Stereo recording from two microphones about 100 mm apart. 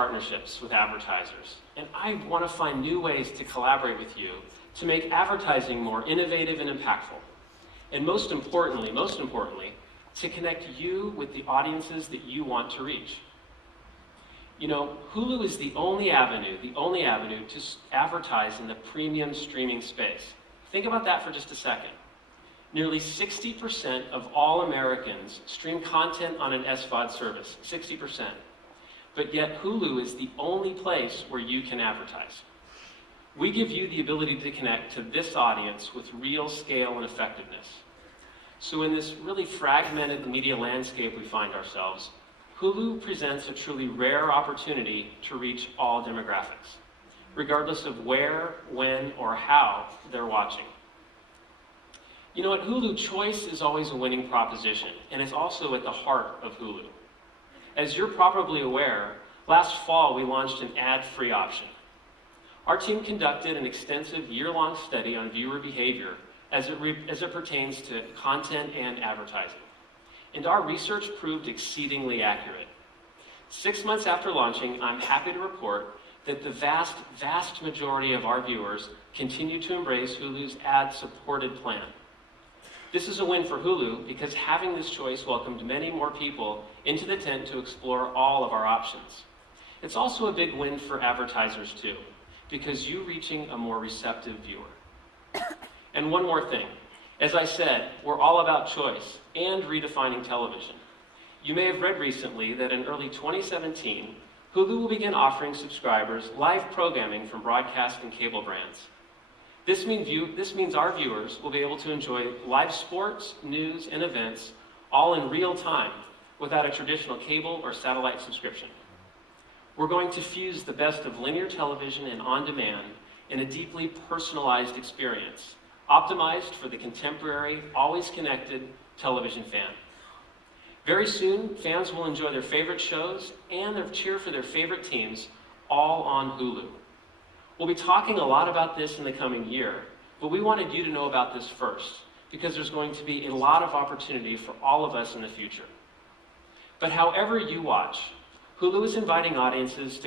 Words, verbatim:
partnerships with advertisers, and I want to find new ways to collaborate with you to make advertising more innovative and impactful. And most importantly, most importantly, to connect you with the audiences that you want to reach. You know, Hulu is the only avenue, the only avenue to advertise in the premium streaming space. Think about that for just a second. Nearly sixty percent of all Americans stream content on an S V O D service, sixty percent. But yet Hulu is the only place where you can advertise. We give you the ability to connect to this audience with real scale and effectiveness. So in this really fragmented media landscape we find ourselves, Hulu presents a truly rare opportunity to reach all demographics, regardless of where, when, or how they're watching. You know what, Hulu choice is always a winning proposition, and it's also at the heart of Hulu. As you're probably aware, last fall we launched an ad-free option. Our team conducted an extensive year-long study on viewer behavior as it, re as it pertains to content and advertising. And our research proved exceedingly accurate. Six months after launching, I'm happy to report that the vast, vast majority of our viewers continue to embrace Hulu's ad-supported plan. This is a win for Hulu because having this choice welcomed many more people into the tent to explore all of our options. It's also a big win for advertisers too, because you're reaching a more receptive viewer. And one more thing. As I said, we're all about choice and redefining television. You may have read recently that in early twenty seventeen, Hulu will begin offering subscribers live programming from broadcast and cable brands. This, mean view, this means our viewers will be able to enjoy live sports, news, and events all in real time without a traditional cable or satellite subscription. We're going to fuse the best of linear television and on-demand in a deeply personalized experience, optimized for the contemporary, always connected television fan. Very soon, fans will enjoy their favorite shows and their cheer for their favorite teams, all on Hulu. We'll be talking a lot about this in the coming year, but we wanted you to know about this first, because there's going to be a lot of opportunity for all of us in the future. But however you watch, Hulu is inviting audiences to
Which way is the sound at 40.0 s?
55° right (ahead or behind).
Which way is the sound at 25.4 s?
50° left (ahead or behind).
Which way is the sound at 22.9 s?
55° left (ahead or behind).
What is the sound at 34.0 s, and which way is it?
A man's voice, 60° right (ahead or behind).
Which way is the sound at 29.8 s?
50° left (ahead or behind).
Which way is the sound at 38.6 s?
55° left (ahead or behind).